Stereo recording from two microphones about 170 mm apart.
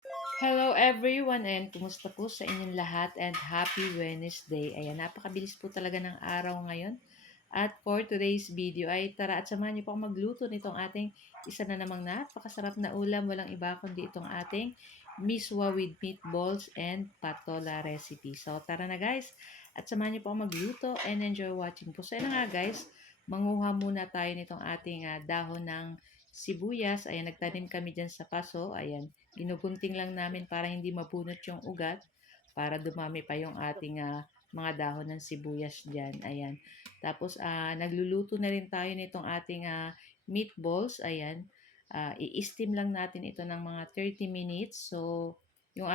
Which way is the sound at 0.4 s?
45° left (ahead or behind).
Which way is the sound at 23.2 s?
45° left (ahead or behind).